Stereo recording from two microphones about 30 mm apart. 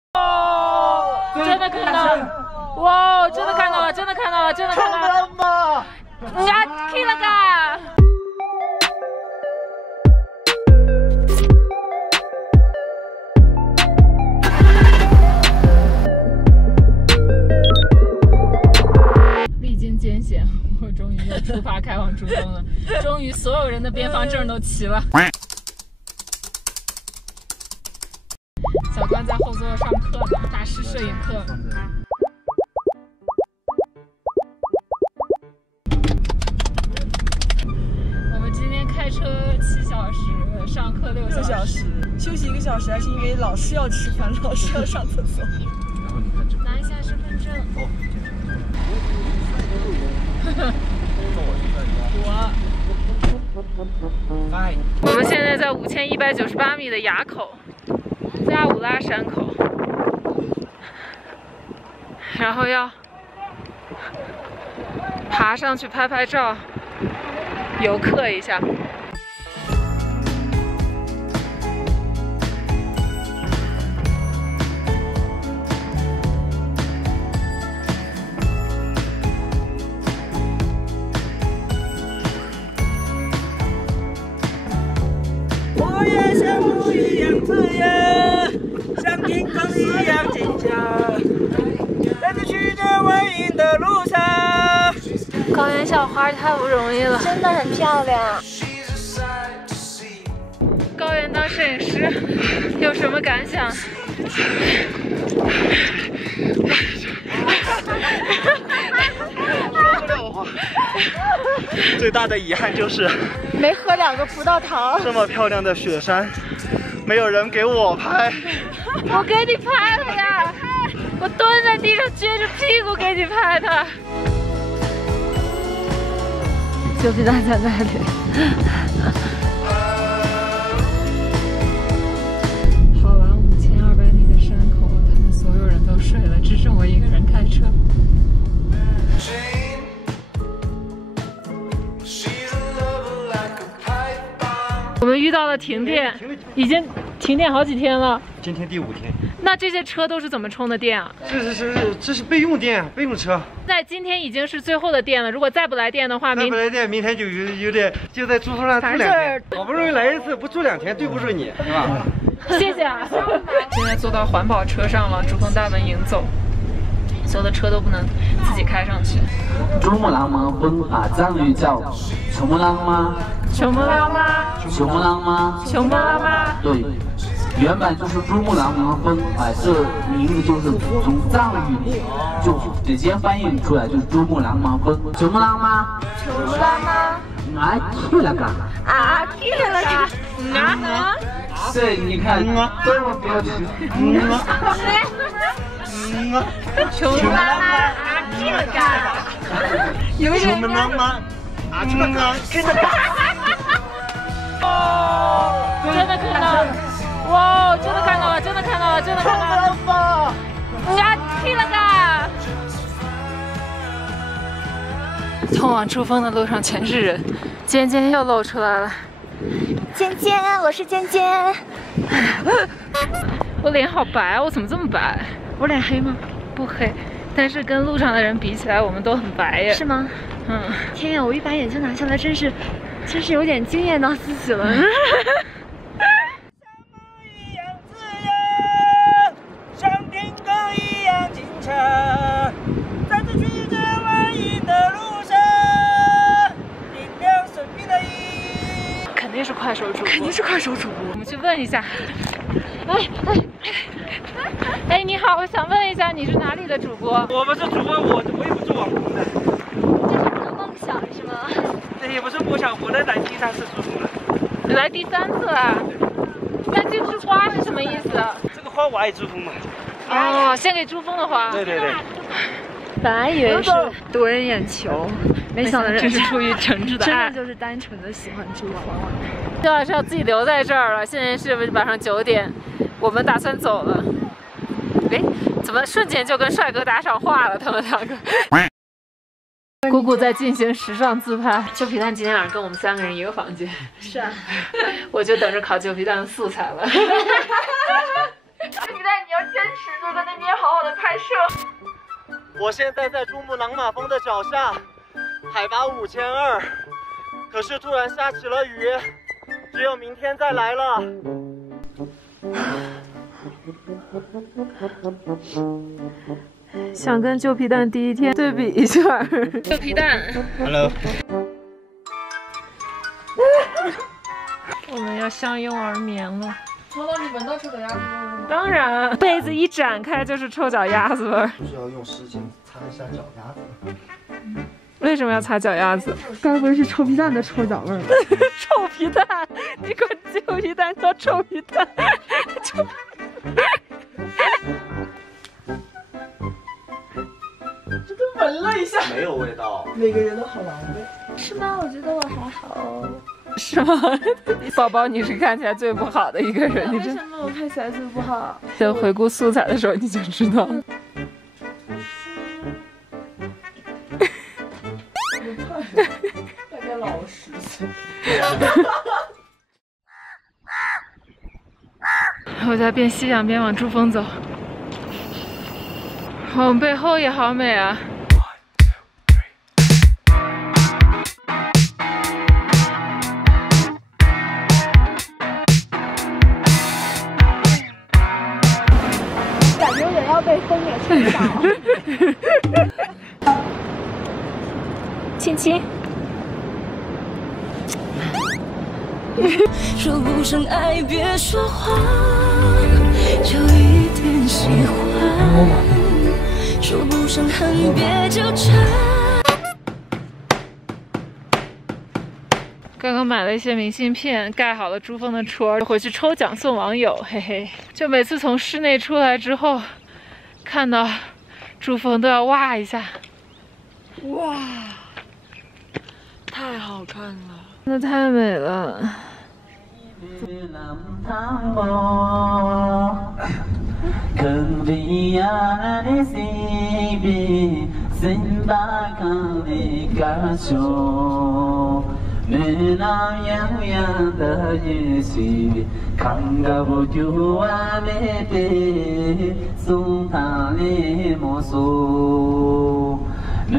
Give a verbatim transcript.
真的看到了！哇，真的看到了，真的看到了，真的看到了！呀，去了噶！ 历经艰险，我终于又出发开往珠峰了。终于，所有人的边防证都齐了。小关在后座上课呢，大师摄影课。我们今天开车七小时，上课六小时，休息一个小时，还是因为老师要吃饭，老师要上厕所。然后你看这，拿一下身份证。哦。 我，我们现在在五千一百九十八米的垭口，加武拉山口，然后要爬上去拍拍照，游客一下。 我也像鹿一样自由，像天空一样坚强，在这曲折蜿蜒的路上。高原校花太不容易了，真的很漂亮。高原当摄影师有什么感想？最大的遗憾就是没喝两个葡萄糖。这么漂亮的雪山，没有人给我拍。我给你拍了呀，我蹲在地上撅着屁股给你拍的。就皮蛋在那里。跑完五千二百米的山口，他们所有人都睡了，只剩我一个人开车。 我们遇到了停电，已经停电好几天了。今天第五天。那这些车都是怎么充的电啊？这是是是，这是备用电，备用车。那今天已经是最后的电了，如果再不来电的话，再不来电，明天就有有点就在珠峰上住两天。好不容易来一次，不住两天对不住你，是吧？谢谢啊。现在坐到环保车上往珠峰大本营走。 所有的车都不能自己开上去。珠穆朗玛峰啊，藏语叫琼穆朗玛。琼穆朗玛。琼穆朗玛。琼穆朗玛。对，原版就是珠穆朗玛峰啊，这名字就是从藏语里就直接翻译出来，就是珠穆朗玛峰。琼穆朗玛。琼穆朗玛。啊，去了个。啊，去了个。啊。对，你看，这么标志。嗯。 琼穆朗玛阿去了嘎，有点。琼穆朗玛阿去了嘎，去了嘎。哦，真的看到了，哇，真的看到了，真的看到了，真的看到了。呀，去了嘎。通往珠峰的路上全是人，尖尖又露出来了。尖尖，我是尖尖。我脸好白，我怎么这么白？ 我脸黑吗？不黑，但是跟路上的人比起来，我们都很白耶。是吗？嗯。天呀，我一把眼镜拿下来，真是，真是有点惊艳到自己了。 肯定是快手主播，肯定是快手主播。我们去问一下。哎哎哎哎，你好，我想问一下，你是哪里的主播？我不是主播，我我也不是网红的。这是你的梦想是吗？这也不是梦想，我来来第三次主播了。你来第三次了？那这枝花是什么意思？这个花我爱珠峰嘛。哦，献给珠峰的花。对对对。本来以为是夺人眼球，没想到这是出于诚挚的爱，真的就是单纯的喜欢珠峰。周老师要自己留在这儿了，现在是晚上九点，我们打算走了。哎，怎么瞬间就跟帅哥打上话了？他们两个。姑姑在进行时尚自拍。旧皮蛋今天晚上跟我们三个人一个房间。是啊。我就等着烤旧皮蛋的素材了。旧皮蛋，你要坚持就在那边好好的拍摄。我现在在珠穆朗玛峰的脚下，海拔五千二，可是突然下起了雨，只有明天再来了。想跟旧皮蛋第一天对比一下。旧皮蛋 ，Hello。我们要相拥而眠了。难道你闻到臭脚丫子味吗？当然，被子一展开就是臭脚丫子味儿。是要用湿巾擦一下脚丫子。为什么要擦脚丫子？该不会是臭皮蛋的臭脚味儿吧？臭皮蛋，你管旧皮蛋叫臭皮蛋？臭皮蛋。这个闻了一下，没有味道。每个人都好狼狈。是吗？我觉得我还好。是吗？宝宝，你是看起来最不好的一个人。你为什么我看起来最不好？等回顾素材的时候你就知道了。大概老了十岁。我在边夕阳边往珠峰走。我们背后也好美啊。被风给吹倒。亲亲。说不上爱，别说谎，就一点喜欢。说不上恨，别纠缠。刚刚买了一些明信片，盖好了珠峰的戳，回去抽奖送网友，嘿嘿。就每次从室内出来之后。看到珠峰都要哇一下，哇，太好看了，真的太美了。没那样样的日子，看到我就完美的送他的魔术。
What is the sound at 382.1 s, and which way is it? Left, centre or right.
Music, centre.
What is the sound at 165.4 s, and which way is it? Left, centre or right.
Speech, right.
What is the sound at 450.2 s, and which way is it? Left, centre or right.
Mantra, centre.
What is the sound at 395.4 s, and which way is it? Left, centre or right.
A woman's voice, centre.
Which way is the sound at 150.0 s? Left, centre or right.
Left.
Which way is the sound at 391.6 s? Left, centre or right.
Centre.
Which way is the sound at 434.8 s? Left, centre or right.
Centre.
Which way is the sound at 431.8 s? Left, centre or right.
Centre.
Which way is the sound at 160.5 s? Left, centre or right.
Centre.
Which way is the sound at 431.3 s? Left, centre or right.
Centre.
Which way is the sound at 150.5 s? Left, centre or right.
Centre.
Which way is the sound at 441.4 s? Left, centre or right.
Centre.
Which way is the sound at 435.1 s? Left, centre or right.
Centre.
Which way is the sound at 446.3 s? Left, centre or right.
Centre.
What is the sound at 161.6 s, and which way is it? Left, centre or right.
Speech, right.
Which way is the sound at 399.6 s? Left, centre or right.
Centre.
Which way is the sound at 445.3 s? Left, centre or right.
Centre.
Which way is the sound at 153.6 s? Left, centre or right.
Left.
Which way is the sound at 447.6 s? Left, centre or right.
Centre.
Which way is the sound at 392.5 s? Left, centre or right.
Centre.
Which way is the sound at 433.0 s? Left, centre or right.
Centre.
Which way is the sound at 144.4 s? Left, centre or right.
Centre.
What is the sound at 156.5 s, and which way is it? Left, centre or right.
Speech, right.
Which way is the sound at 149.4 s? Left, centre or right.
Centre.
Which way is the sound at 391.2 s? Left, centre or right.
Centre.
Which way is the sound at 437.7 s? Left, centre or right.
Centre.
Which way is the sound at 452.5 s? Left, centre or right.
Centre.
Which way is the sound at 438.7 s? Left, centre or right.
Centre.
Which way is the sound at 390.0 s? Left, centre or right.
Right.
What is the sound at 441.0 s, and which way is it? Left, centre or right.
Music, centre.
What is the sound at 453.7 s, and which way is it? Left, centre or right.
Speech, centre.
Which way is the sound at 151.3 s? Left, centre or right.
Right.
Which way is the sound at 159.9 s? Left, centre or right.
Right.